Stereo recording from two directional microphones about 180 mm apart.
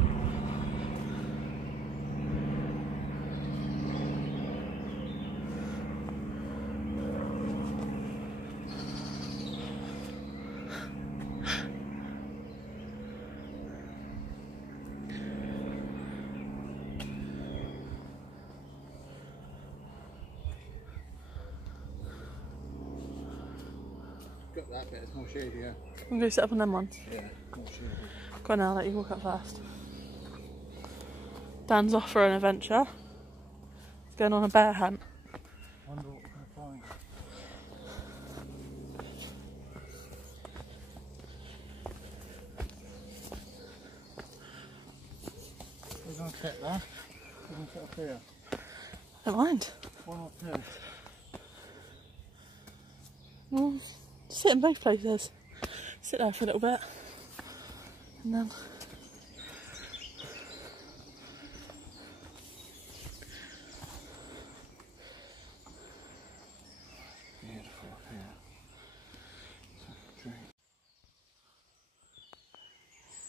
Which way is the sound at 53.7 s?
25° right (ahead or behind).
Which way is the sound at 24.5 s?
50° left (ahead or behind).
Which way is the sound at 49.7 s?
Centre (ahead or behind).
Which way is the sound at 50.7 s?
15° right (ahead or behind).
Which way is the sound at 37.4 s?
15° right (ahead or behind).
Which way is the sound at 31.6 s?
5° right (ahead or behind).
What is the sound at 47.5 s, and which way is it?
Speech, 5° right (ahead or behind).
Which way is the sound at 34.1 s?
15° right (ahead or behind).